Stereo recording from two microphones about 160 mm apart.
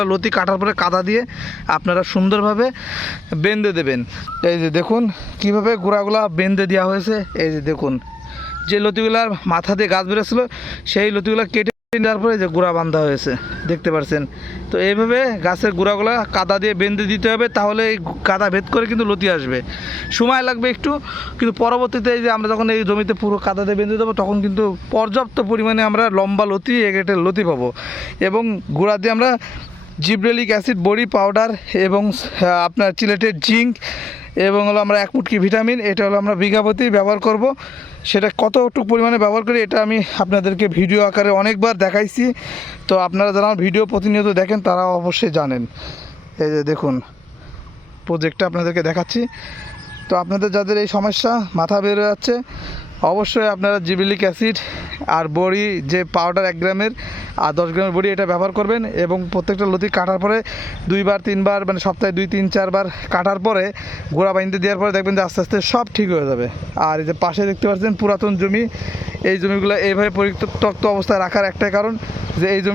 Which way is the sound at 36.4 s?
5° left (ahead or behind).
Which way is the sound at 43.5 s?
15° left (ahead or behind).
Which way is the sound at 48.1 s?
10° right (ahead or behind).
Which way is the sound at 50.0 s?
25° right (ahead or behind).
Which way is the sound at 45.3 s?
20° right (ahead or behind).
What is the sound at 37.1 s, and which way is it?
Speech, centre (ahead or behind).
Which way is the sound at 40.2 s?
10° left (ahead or behind).